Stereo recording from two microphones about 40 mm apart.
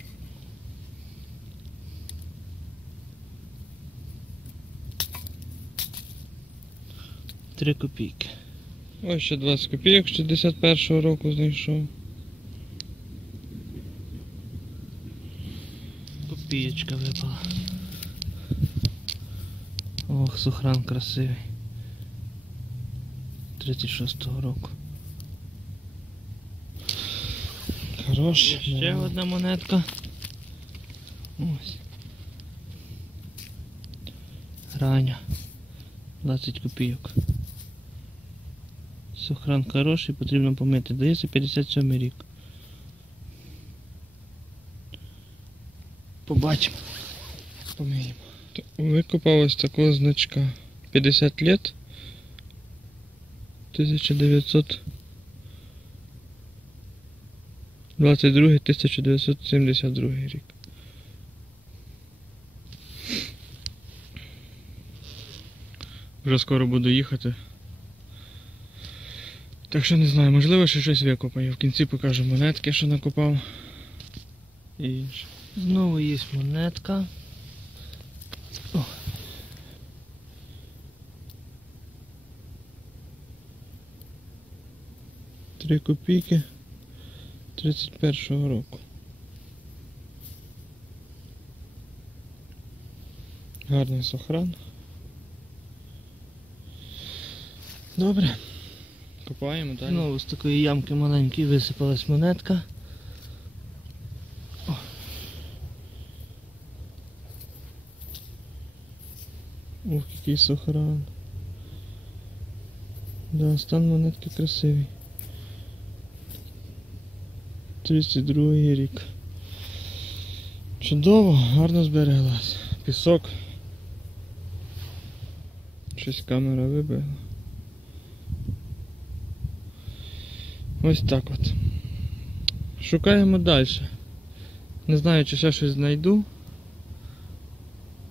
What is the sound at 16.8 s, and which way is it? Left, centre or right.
A man's voice, centre.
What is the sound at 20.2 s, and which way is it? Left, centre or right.
Speech, right.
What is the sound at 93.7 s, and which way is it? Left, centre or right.
Speech, right.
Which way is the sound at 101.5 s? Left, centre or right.
Right.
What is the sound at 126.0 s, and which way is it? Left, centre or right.
Speech, right.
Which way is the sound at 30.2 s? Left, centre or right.
Left.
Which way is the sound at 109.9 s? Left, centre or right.
Right.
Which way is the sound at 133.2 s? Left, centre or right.
Right.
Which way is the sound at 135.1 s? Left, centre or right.
Right.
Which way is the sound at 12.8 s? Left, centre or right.
Right.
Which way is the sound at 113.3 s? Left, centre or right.
Right.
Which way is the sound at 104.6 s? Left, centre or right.
Right.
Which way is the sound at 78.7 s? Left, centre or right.
Right.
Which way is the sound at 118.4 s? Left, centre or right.
Right.